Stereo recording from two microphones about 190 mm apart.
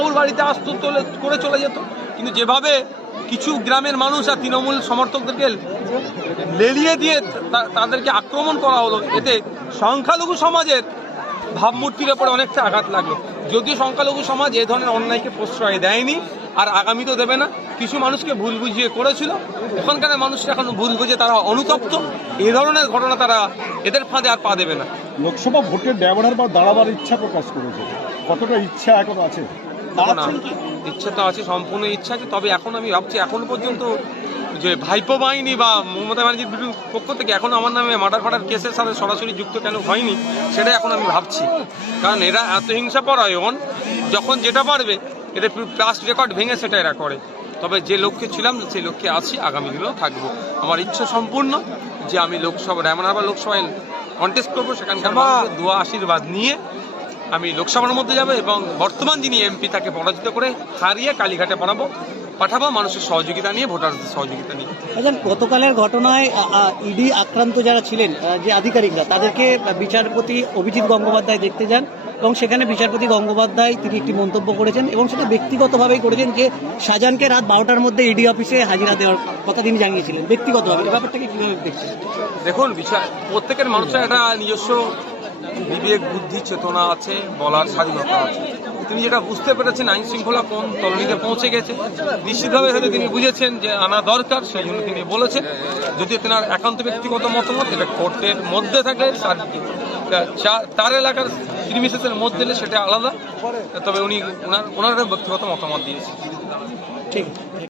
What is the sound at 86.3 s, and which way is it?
Speech, 15° right (ahead or behind).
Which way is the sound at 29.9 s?
35° left (ahead or behind).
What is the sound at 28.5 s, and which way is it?
Speech, 50° left (ahead or behind).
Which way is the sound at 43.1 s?
5° right (ahead or behind).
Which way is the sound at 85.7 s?
15° right (ahead or behind).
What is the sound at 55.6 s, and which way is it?
A man's voice, 10° right (ahead or behind).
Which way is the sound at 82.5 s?
10° right (ahead or behind).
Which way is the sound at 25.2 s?
50° left (ahead or behind).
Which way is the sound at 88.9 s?
15° right (ahead or behind).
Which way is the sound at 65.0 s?
40° right (ahead or behind).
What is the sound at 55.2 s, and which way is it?
A man's voice, 15° left (ahead or behind).